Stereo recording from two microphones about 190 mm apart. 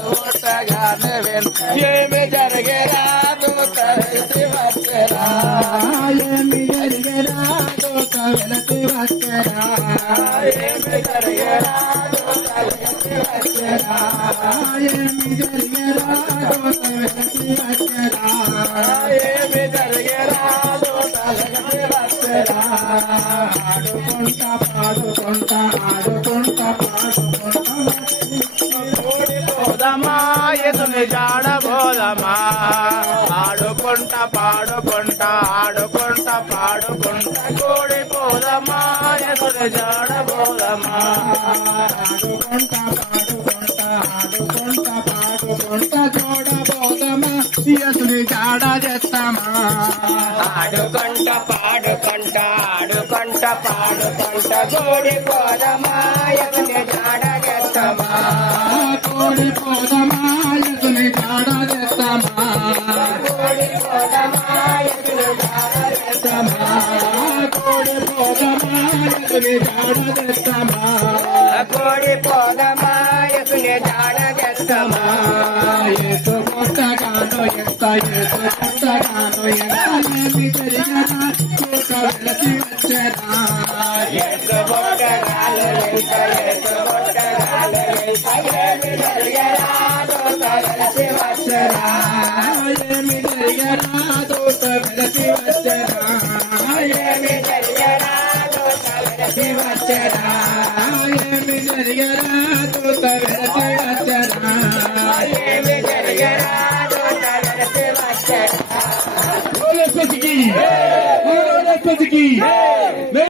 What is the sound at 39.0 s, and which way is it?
Music, 15° left (ahead or behind).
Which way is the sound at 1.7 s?
35° right (ahead or behind).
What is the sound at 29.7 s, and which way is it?
Music, 10° left (ahead or behind).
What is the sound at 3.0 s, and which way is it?
Music, 55° right (ahead or behind).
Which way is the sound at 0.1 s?
15° right (ahead or behind).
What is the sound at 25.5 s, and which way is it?
Music, 35° right (ahead or behind).